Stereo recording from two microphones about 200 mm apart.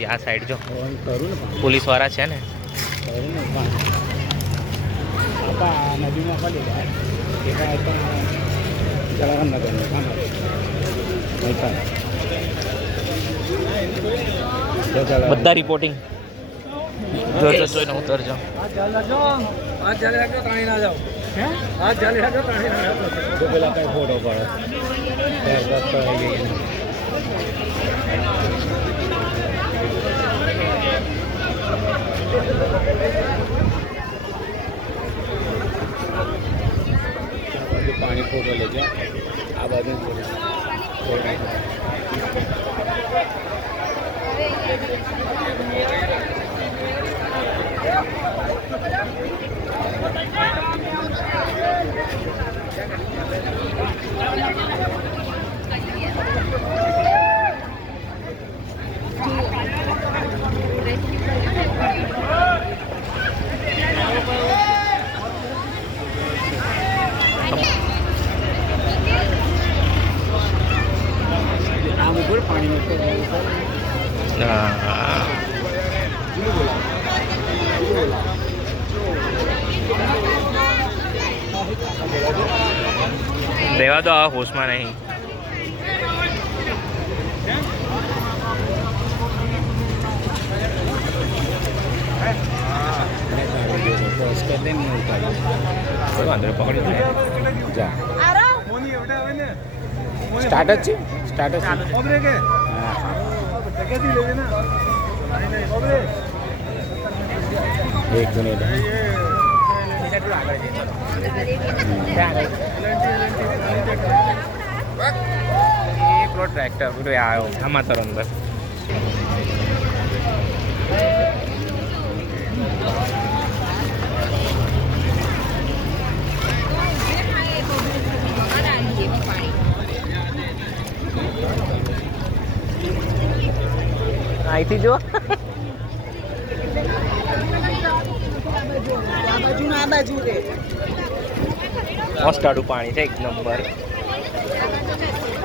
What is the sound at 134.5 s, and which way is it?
Vehicle, 10° left (ahead or behind).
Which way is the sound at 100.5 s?
10° left (ahead or behind).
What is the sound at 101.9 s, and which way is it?
Speech, 65° right (ahead or behind).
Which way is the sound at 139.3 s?
75° right (ahead or behind).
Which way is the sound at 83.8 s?
5° right (ahead or behind).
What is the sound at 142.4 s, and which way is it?
Speech, centre (ahead or behind).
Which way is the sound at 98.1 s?
30° right (ahead or behind).